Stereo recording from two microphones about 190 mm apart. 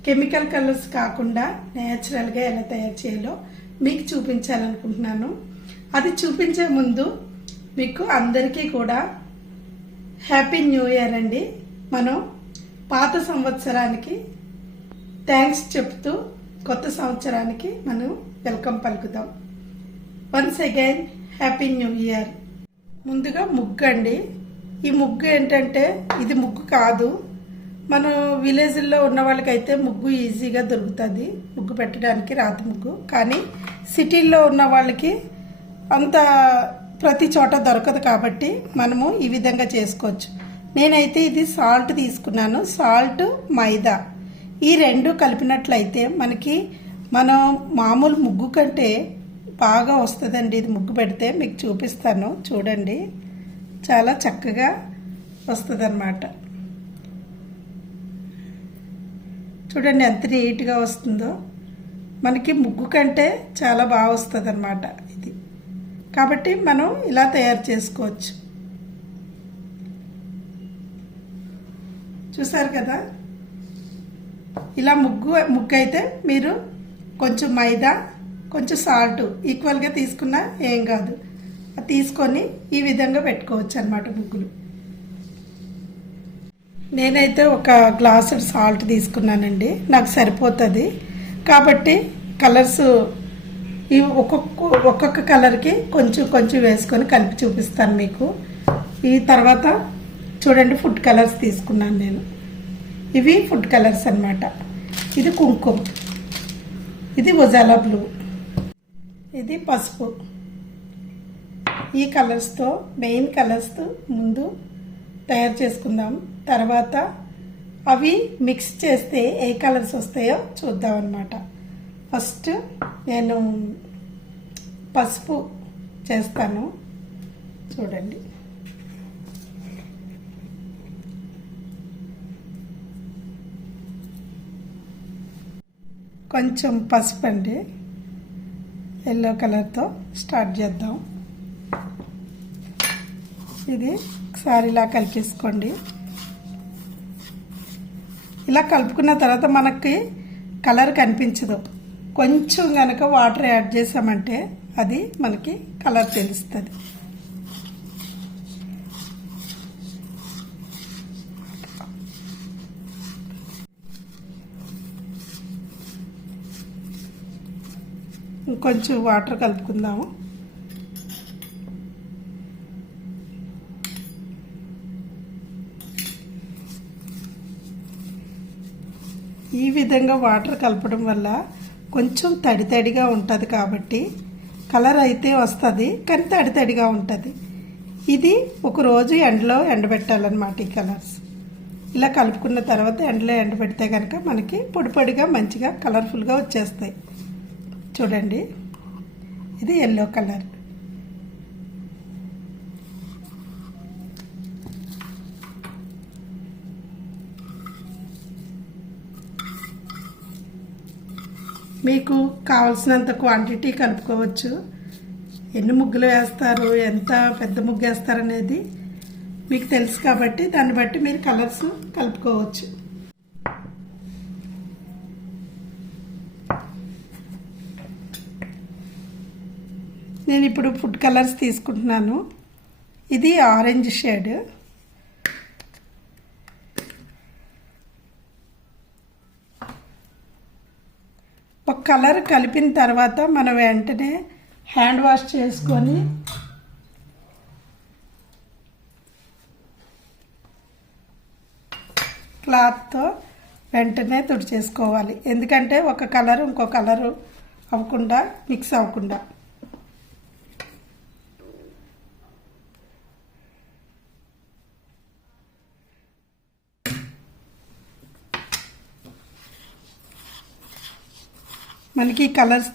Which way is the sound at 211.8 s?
65° left (ahead or behind).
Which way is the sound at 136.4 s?
55° left (ahead or behind).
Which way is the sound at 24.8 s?
65° left (ahead or behind).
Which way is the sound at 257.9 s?
60° left (ahead or behind).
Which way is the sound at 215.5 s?
70° left (ahead or behind).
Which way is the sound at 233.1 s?
50° left (ahead or behind).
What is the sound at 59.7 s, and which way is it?
A woman's voice, 65° left (ahead or behind).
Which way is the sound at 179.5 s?
55° left (ahead or behind).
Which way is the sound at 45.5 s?
60° left (ahead or behind).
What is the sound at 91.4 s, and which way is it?
A woman's voice, 60° left (ahead or behind).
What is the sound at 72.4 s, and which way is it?
A woman's voice, 70° left (ahead or behind).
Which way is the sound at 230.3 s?
50° left (ahead or behind).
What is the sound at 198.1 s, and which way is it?
A woman's voice, 60° left (ahead or behind).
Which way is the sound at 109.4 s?
40° left (ahead or behind).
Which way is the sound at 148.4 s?
55° left (ahead or behind).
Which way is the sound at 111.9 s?
40° left (ahead or behind).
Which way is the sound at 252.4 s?
60° left (ahead or behind).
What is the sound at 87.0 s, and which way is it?
A woman's voice, 60° left (ahead or behind).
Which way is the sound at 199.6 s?
60° left (ahead or behind).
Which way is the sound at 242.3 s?
60° left (ahead or behind).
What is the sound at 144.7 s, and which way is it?
A woman's voice, 55° left (ahead or behind).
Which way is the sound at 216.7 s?
65° left (ahead or behind).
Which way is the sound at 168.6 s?
55° left (ahead or behind).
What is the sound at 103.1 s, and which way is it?
A woman's voice, 50° left (ahead or behind).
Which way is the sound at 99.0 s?
60° left (ahead or behind).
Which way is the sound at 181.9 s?
55° left (ahead or behind).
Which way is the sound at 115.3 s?
40° left (ahead or behind).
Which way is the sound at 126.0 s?
45° left (ahead or behind).